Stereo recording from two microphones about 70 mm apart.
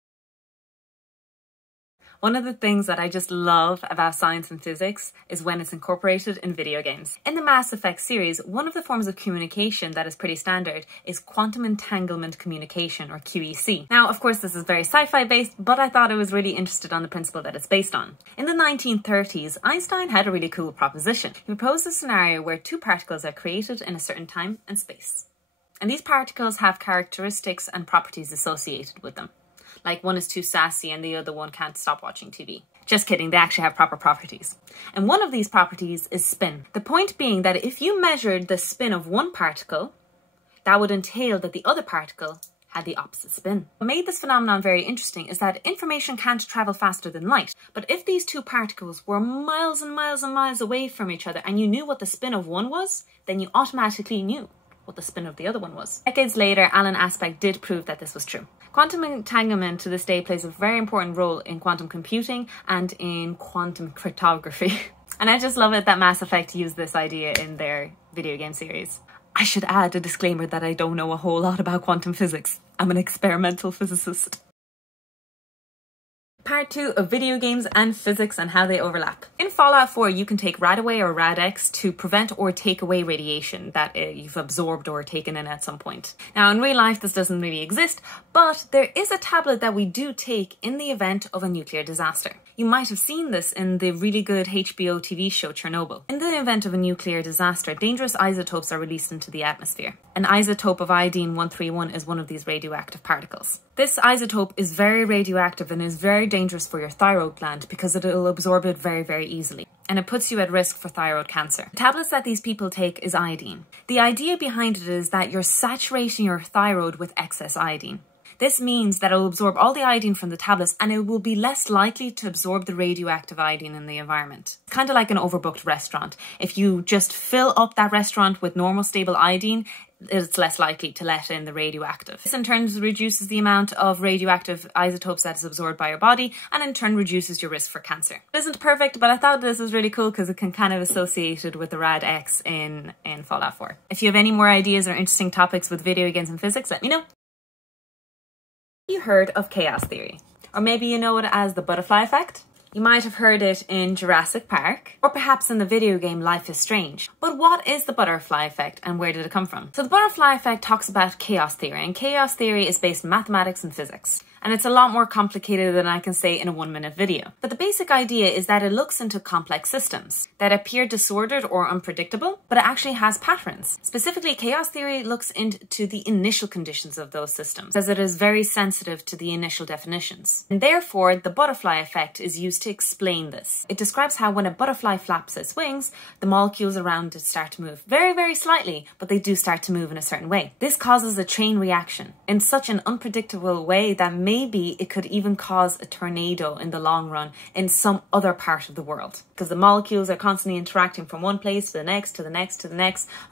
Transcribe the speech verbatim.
One of the things that I just love about science and physics is when it's incorporated in video games. In the Mass Effect series, one of the forms of communication that is pretty standard is quantum entanglement communication, or Q E C. Now, of course, this is very sci-fi based, but I thought I was really interested on the principle that it's based on. In the nineteen thirties, Einstein had a really cool proposition. He proposed a scenario where two particles are created in a certain time and space. And these particles have characteristics and properties associated with them. Like one is too sassy and the other one can't stop watching T V. Just kidding, they actually have proper properties. And one of these properties is spin. The point being that if you measured the spin of one particle, that would entail that the other particle had the opposite spin. What made this phenomenon very interesting is that information can't travel faster than light. But if these two particles were miles and miles and miles away from each other and you knew what the spin of one was, then you automatically knew what the spin of the other one was. Decades later, Alan Aspect did prove that this was true. Quantum entanglement to this day plays a very important role in quantum computing and in quantum cryptography. And I just love it that Mass Effect used this idea in their video game series. I should add a disclaimer that I don't know a whole lot about quantum physics. I'm an experimental physicist. Part two of video games and physics and how they overlap. In Fallout four, you can take Radaway or Rad-X to prevent or take away radiation that uh, you've absorbed or taken in at some point. Now, in real life, this doesn't really exist, but there is a tablet that we do take in the event of a nuclear disaster. You might have seen this in the really good H B O T V show Chernobyl. In the event of a nuclear disaster, dangerous isotopes are released into the atmosphere. An isotope of iodine one thirty-one is one of these radioactive particles. This isotope is very radioactive and is very dangerous for your thyroid gland because it will absorb it very, very easily. And it puts you at risk for thyroid cancer. The tablets that these people take is iodine. The idea behind it is that you're saturating your thyroid with excess iodine. This means that it will absorb all the iodine from the tablets and it will be less likely to absorb the radioactive iodine in the environment. It's kind of like an overbooked restaurant. If you just fill up that restaurant with normal stable iodine, it's less likely to let in the radioactive. This in turn reduces the amount of radioactive isotopes that is absorbed by your body and in turn reduces your risk for cancer. It isn't perfect, but I thought this was really cool because it can kind of associate it with the Rad-X in, in Fallout four. If you have any more ideas or interesting topics with video games and physics, let me know. You heard of chaos theory, or maybe you know it as the butterfly effect. You might have heard it in Jurassic Park, or perhaps in the video game Life is Strange. But what is the butterfly effect and where did it come from? So the butterfly effect talks about chaos theory, and chaos theory is based in mathematics and physics. And it's a lot more complicated than I can say in a one minute video. But the basic idea is that it looks into complex systems that appear disordered or unpredictable, but it actually has patterns. Specifically, chaos theory looks into the initial conditions of those systems, as it is very sensitive to the initial definitions. And therefore, the butterfly effect is used to explain this. It describes how when a butterfly flaps its wings, the molecules around it start to move very, very slightly, but they do start to move in a certain way. This causes a chain reaction in such an unpredictable way that maybe it could even cause a tornado in the long run in some other part of the world, because the molecules are constantly interacting from one place to the next, to the next, to the next,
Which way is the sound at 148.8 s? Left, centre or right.
Centre.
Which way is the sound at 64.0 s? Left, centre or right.
Left.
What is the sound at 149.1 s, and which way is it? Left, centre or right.
Speech, left.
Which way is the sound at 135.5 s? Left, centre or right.
Left.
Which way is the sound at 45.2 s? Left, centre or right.
Left.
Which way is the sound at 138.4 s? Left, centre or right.
Left.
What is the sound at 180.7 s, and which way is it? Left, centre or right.
Speech, left.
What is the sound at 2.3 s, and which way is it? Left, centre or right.
A woman's voice, left.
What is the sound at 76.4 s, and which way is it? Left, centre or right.
Speech, left.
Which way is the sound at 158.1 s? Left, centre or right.
Left.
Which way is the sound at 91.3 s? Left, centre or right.
Left.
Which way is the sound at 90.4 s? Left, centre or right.
Left.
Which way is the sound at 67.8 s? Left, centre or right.
Left.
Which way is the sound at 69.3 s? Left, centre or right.
Centre.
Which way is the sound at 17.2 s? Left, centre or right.
Left.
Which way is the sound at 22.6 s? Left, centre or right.
Left.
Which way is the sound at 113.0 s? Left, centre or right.
Left.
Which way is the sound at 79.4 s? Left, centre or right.
Left.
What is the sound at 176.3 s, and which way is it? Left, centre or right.
Speech, centre.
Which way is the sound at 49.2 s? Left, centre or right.
Left.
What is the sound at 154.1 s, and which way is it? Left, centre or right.
Speech, left.